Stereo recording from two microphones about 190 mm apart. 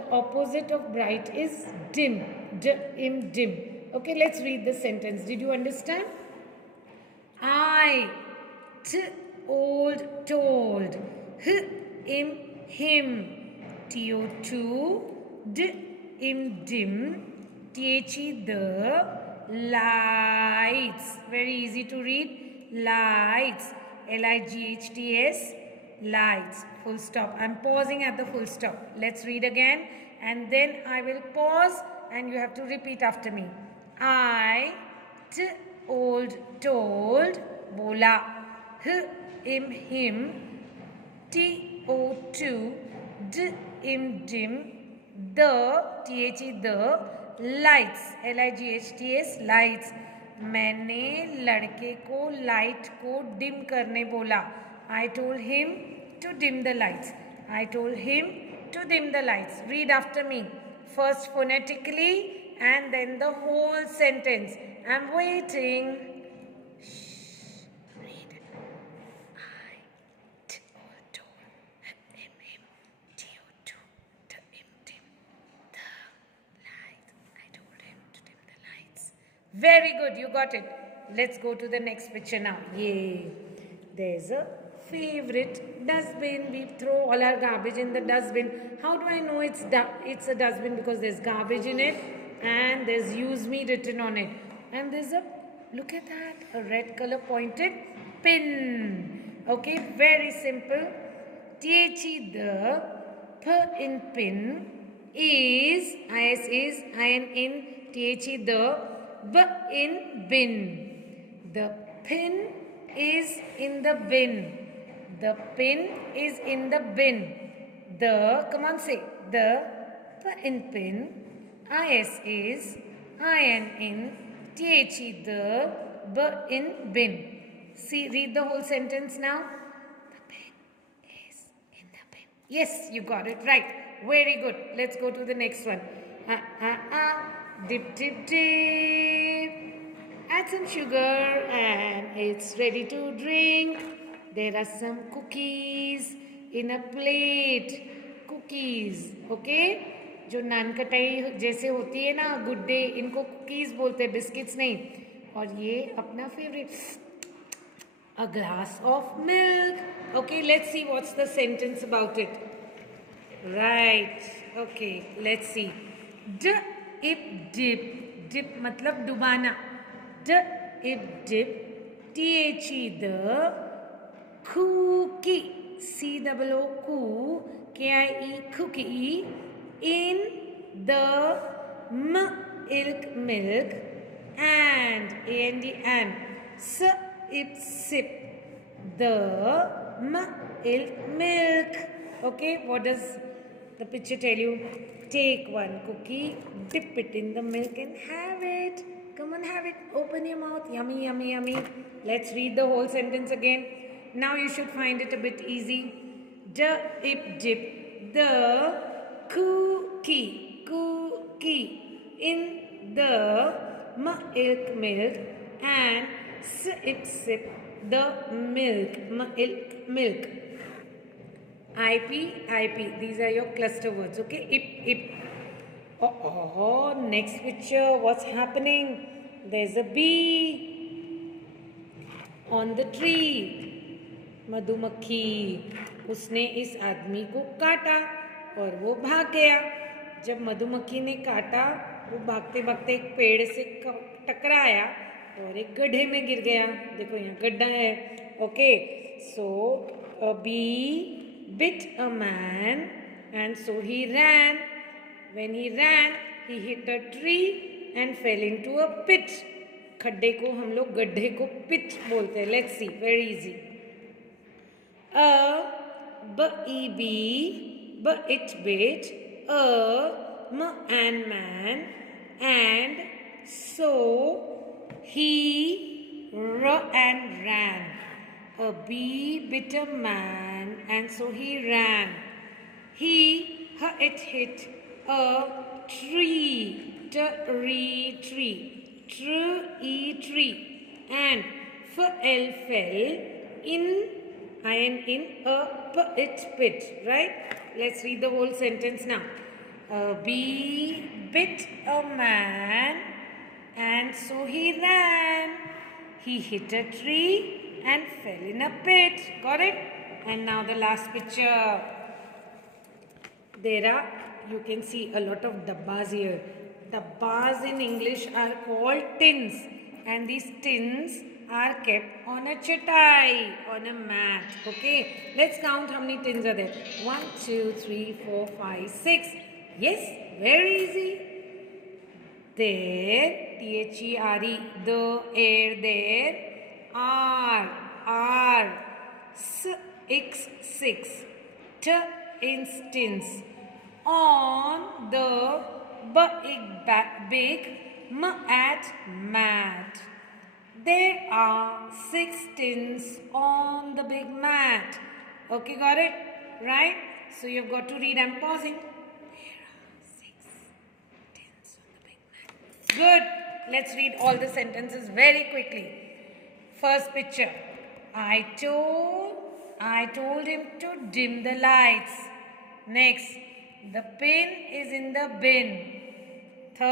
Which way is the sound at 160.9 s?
50° right (ahead or behind).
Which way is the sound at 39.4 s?
60° right (ahead or behind).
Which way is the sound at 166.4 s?
50° right (ahead or behind).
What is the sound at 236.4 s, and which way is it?
A woman's voice, 40° right (ahead or behind).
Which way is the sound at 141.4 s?
45° right (ahead or behind).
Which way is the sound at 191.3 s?
45° right (ahead or behind).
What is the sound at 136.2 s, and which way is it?
Brass instrument, 45° right (ahead or behind).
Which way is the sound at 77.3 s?
60° right (ahead or behind).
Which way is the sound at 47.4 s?
60° right (ahead or behind).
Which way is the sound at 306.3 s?
50° right (ahead or behind).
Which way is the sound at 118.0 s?
50° right (ahead or behind).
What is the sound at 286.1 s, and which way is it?
Speech, 40° right (ahead or behind).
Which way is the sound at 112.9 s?
50° right (ahead or behind).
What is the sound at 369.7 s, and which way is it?
A woman's voice, 55° right (ahead or behind).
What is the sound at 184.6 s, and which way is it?
A woman's voice, 50° right (ahead or behind).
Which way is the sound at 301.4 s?
45° right (ahead or behind).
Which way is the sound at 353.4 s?
50° right (ahead or behind).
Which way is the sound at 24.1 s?
50° right (ahead or behind).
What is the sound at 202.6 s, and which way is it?
A woman's voice, 45° right (ahead or behind).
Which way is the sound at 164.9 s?
55° right (ahead or behind).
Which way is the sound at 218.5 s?
45° right (ahead or behind).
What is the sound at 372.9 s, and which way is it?
A woman's voice, 60° right (ahead or behind).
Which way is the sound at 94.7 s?
50° right (ahead or behind).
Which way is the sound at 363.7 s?
50° right (ahead or behind).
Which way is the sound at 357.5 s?
50° right (ahead or behind).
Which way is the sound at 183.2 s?
45° right (ahead or behind).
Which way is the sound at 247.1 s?
45° right (ahead or behind).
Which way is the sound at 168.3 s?
45° right (ahead or behind).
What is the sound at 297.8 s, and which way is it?
A woman's voice, 45° right (ahead or behind).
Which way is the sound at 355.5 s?
45° right (ahead or behind).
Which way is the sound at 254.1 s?
40° right (ahead or behind).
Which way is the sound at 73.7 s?
60° right (ahead or behind).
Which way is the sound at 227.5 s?
35° right (ahead or behind).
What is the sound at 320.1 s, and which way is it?
A woman's voice, 50° right (ahead or behind).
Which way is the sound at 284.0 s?
45° right (ahead or behind).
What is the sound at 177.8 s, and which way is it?
A woman's voice, 45° right (ahead or behind).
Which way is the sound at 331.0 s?
50° right (ahead or behind).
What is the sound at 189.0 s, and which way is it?
A woman's voice, 50° right (ahead or behind).